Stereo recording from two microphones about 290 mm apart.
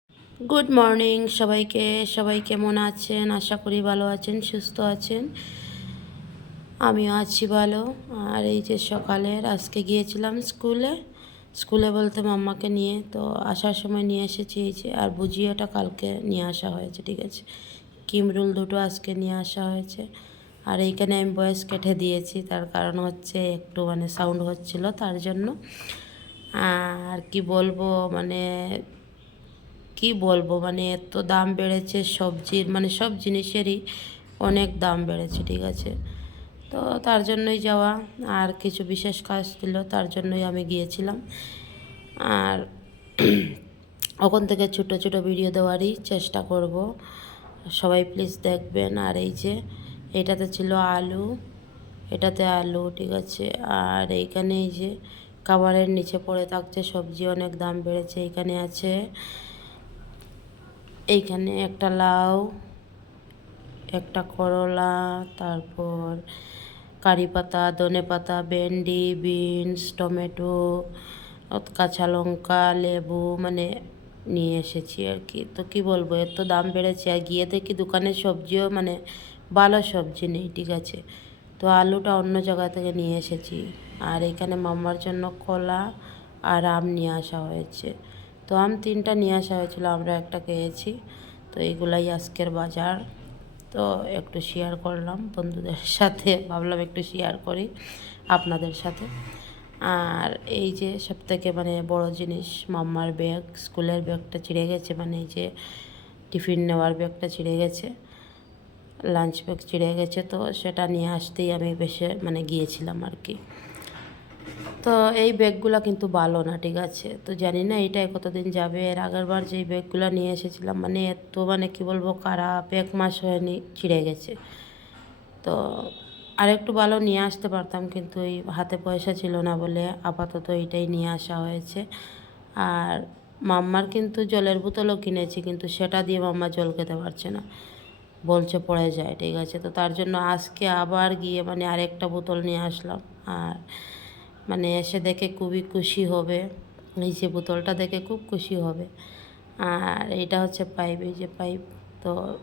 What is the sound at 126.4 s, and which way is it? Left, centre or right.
Speech, centre.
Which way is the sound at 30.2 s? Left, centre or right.
Centre.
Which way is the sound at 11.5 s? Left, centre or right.
Centre.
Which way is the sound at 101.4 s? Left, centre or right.
Centre.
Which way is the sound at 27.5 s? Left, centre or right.
Left.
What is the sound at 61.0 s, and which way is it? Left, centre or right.
A woman's voice, centre.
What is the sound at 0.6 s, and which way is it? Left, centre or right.
Speech, centre.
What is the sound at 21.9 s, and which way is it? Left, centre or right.
A woman's voice, centre.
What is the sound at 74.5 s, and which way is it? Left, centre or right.
A woman's voice, centre.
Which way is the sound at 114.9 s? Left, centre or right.
Centre.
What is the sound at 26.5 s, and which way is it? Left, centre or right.
A woman's voice, centre.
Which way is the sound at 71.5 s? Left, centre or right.
Centre.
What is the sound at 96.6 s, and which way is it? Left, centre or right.
A woman's voice, centre.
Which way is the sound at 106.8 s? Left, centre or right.
Centre.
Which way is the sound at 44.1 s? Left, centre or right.
Centre.